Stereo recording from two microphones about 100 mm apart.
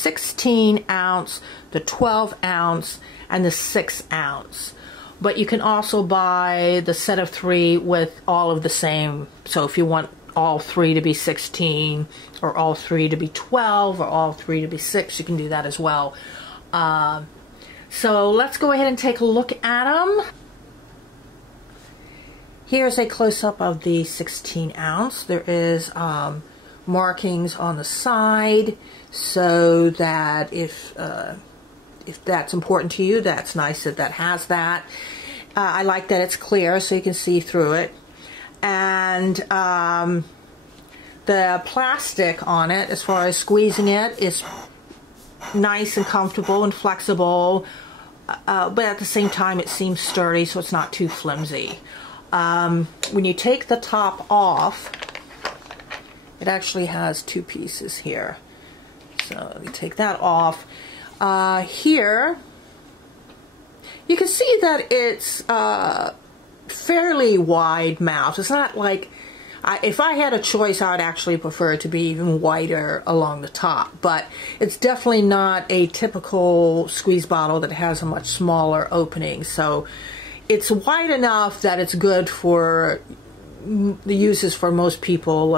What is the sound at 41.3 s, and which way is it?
Speech, 45° left (ahead or behind).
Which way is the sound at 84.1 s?
50° left (ahead or behind).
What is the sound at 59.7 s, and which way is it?
Speech, 45° left (ahead or behind).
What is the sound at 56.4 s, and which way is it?
Speech, 45° left (ahead or behind).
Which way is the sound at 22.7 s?
50° left (ahead or behind).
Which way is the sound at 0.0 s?
45° left (ahead or behind).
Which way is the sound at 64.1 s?
50° left (ahead or behind).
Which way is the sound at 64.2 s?
50° left (ahead or behind).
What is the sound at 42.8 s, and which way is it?
Speech, 50° left (ahead or behind).